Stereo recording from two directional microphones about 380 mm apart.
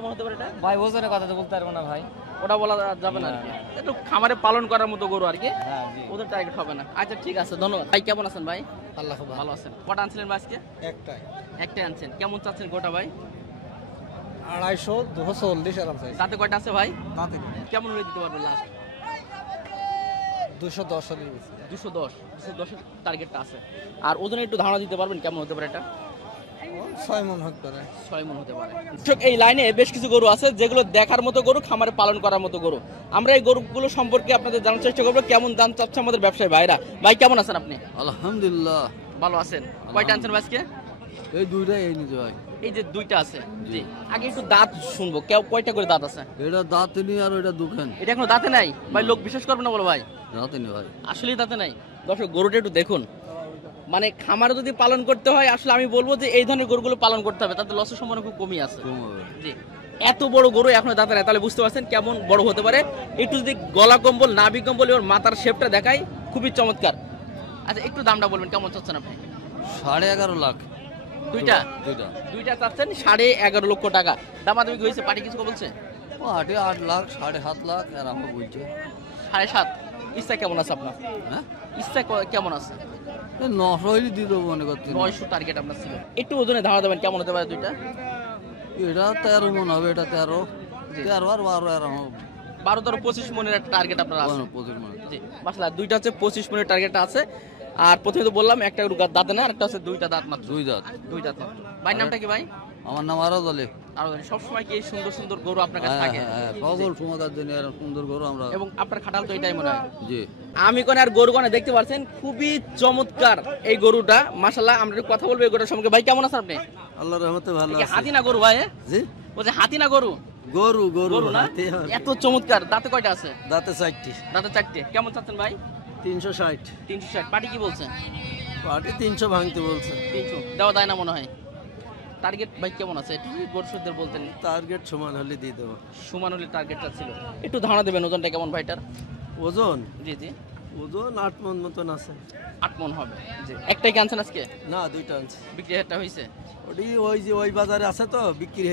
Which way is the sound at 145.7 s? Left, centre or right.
Right.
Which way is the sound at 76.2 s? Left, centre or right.
Left.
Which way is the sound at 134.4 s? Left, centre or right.
Left.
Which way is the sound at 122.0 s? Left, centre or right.
Centre.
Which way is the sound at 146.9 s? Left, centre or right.
Left.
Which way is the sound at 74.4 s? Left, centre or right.
Centre.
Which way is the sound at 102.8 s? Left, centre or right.
Left.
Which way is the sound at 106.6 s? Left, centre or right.
Left.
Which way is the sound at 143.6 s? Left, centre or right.
Centre.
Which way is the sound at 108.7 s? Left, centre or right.
Centre.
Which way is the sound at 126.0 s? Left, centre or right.
Left.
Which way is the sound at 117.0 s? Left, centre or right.
Left.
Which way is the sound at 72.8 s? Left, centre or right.
Left.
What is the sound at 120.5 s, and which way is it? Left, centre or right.
A man's voice, left.